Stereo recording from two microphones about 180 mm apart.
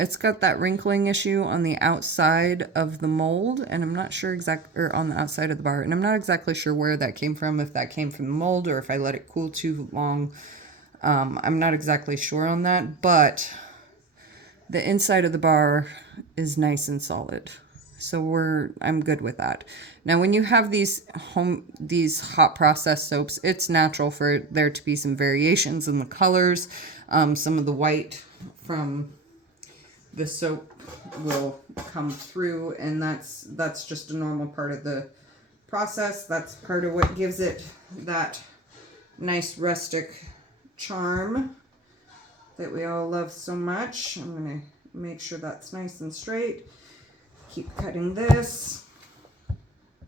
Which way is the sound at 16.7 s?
75° right (ahead or behind).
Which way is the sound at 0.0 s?
75° right (ahead or behind).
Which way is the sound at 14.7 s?
75° right (ahead or behind).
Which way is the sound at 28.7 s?
30° right (ahead or behind).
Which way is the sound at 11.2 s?
50° right (ahead or behind).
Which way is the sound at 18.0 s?
75° right (ahead or behind).